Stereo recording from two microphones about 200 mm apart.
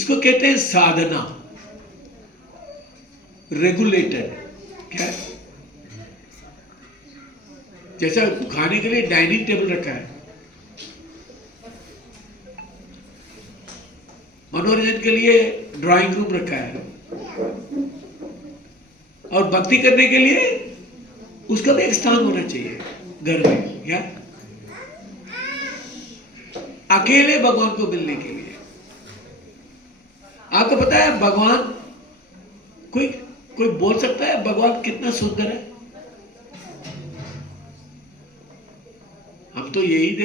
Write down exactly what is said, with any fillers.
इसको कहते हैं साधना, रेगुलेटेड। क्या जैसा खाने के लिए डाइनिंग टेबल रखा है, मनोरंजन के लिए ड्राइंग रूम रखा है, और भक्ति करने के लिए उसका भी एक स्थान होना चाहिए घर में। क्या अकेले भगवान को मिलने के लिए आपको पता है भगवान, कोई कोई बोल सकता है भगवान कितना सुंदर है? हम तो यही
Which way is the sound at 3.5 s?
50° left (ahead or behind).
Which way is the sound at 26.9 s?
50° left (ahead or behind).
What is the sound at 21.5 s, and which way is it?
A man's voice, 50° left (ahead or behind).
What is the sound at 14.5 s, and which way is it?
Speech, 45° left (ahead or behind).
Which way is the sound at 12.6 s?
50° right (ahead or behind).